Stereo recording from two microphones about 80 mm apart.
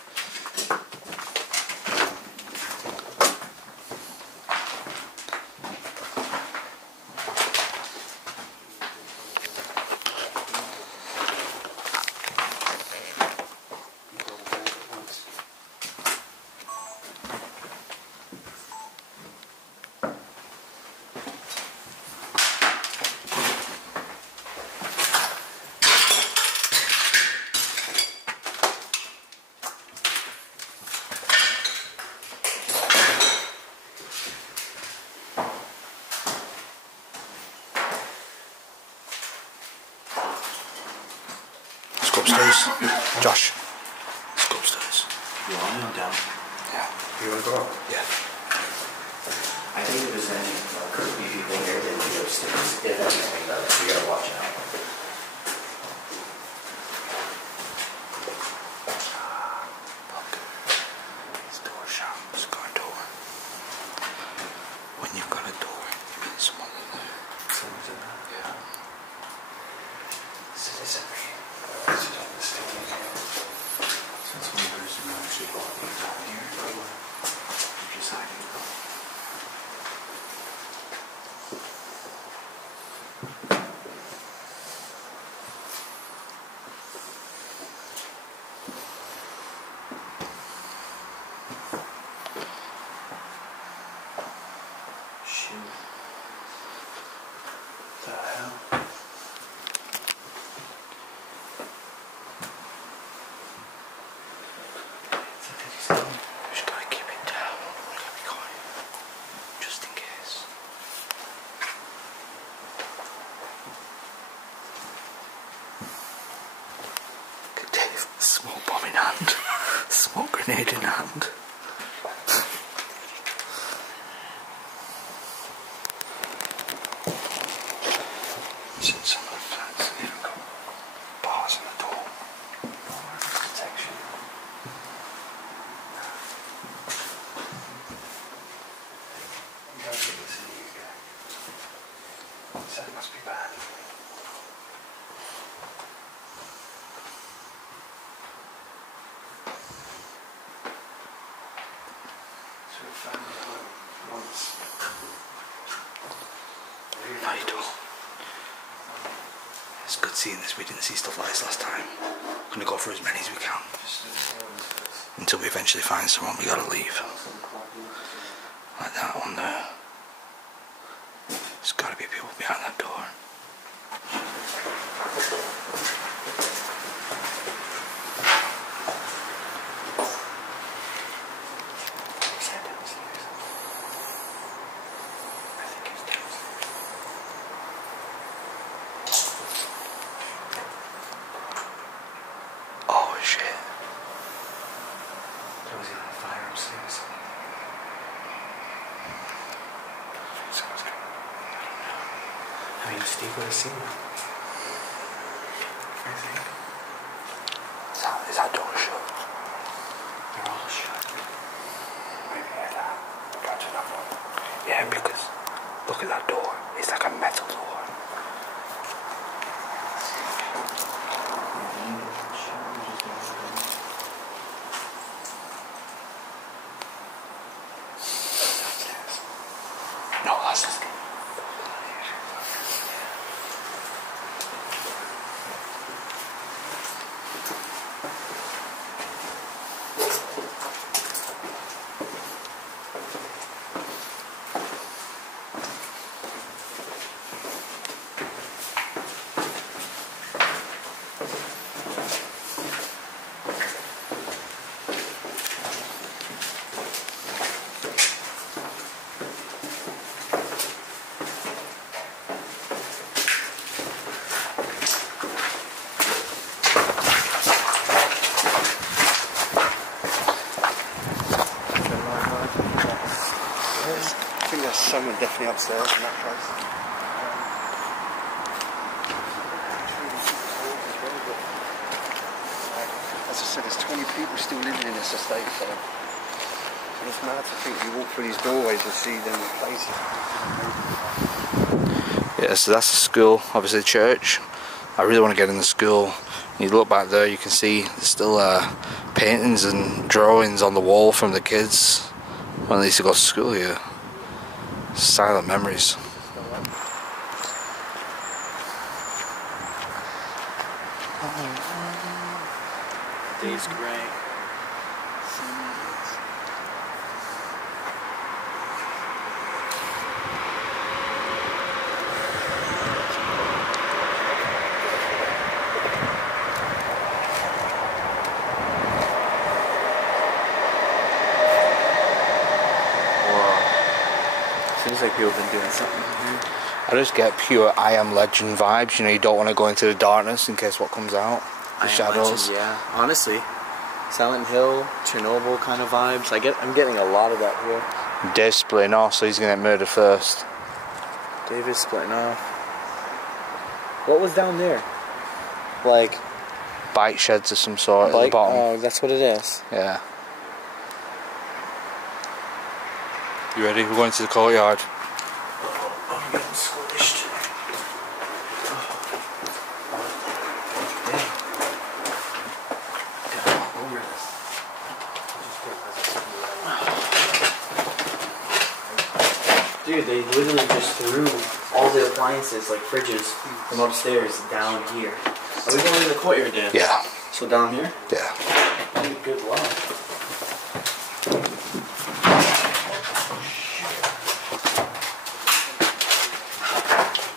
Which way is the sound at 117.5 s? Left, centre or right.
Right.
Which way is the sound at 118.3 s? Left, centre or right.
Centre.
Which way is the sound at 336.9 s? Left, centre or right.
Right.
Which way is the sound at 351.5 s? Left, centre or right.
Left.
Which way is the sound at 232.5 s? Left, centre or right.
Left.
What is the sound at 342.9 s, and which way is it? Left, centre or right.
Speech, right.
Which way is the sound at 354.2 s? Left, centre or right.
Left.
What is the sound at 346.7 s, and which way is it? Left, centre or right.
Speech, left.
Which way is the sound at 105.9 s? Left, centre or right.
Centre.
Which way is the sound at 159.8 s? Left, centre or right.
Centre.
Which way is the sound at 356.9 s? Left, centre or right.
Centre.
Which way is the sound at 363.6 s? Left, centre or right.
Centre.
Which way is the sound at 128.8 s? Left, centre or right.
Centre.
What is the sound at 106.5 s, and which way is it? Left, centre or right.
Whispering, centre.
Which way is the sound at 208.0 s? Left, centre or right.
Centre.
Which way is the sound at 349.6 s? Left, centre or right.
Right.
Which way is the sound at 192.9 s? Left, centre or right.
Centre.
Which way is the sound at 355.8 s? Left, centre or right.
Left.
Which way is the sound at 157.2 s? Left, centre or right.
Centre.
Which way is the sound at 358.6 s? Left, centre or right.
Left.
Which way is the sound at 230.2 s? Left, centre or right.
Centre.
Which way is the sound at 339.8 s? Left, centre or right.
Right.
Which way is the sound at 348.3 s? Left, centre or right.
Centre.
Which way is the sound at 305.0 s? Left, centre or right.
Centre.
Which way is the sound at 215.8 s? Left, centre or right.
Left.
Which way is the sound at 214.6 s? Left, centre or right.
Left.